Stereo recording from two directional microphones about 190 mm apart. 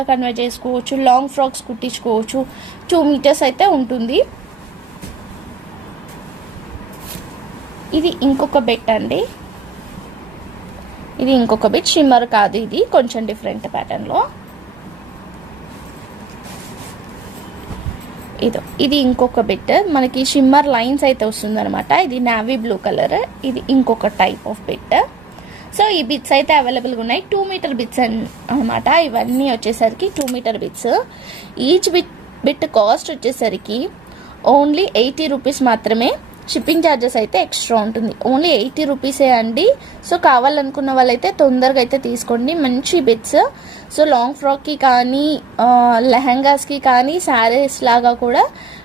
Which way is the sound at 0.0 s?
30° right (ahead or behind).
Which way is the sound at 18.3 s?
30° right (ahead or behind).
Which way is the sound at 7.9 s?
40° right (ahead or behind).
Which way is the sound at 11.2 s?
25° right (ahead or behind).